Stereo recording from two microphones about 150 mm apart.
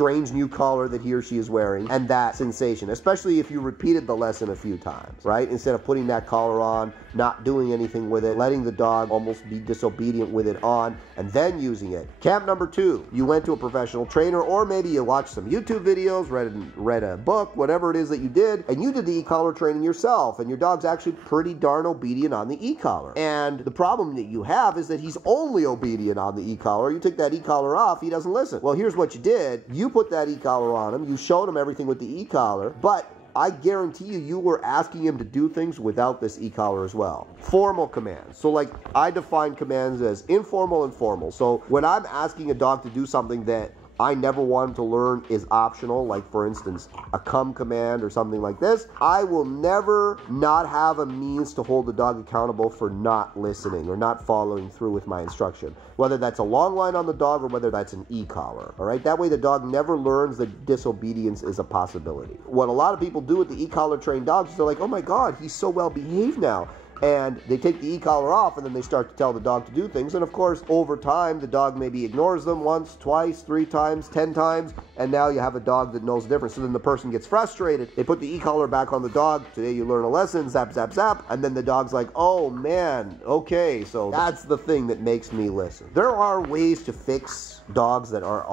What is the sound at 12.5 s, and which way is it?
Speech, centre (ahead or behind).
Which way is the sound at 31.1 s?
40° left (ahead or behind).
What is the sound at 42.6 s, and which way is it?
Speech, 20° left (ahead or behind).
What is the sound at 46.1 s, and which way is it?
Speech, 20° left (ahead or behind).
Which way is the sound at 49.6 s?
25° left (ahead or behind).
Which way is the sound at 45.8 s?
Centre (ahead or behind).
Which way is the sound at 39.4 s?
15° left (ahead or behind).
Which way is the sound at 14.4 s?
Centre (ahead or behind).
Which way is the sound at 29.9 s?
25° left (ahead or behind).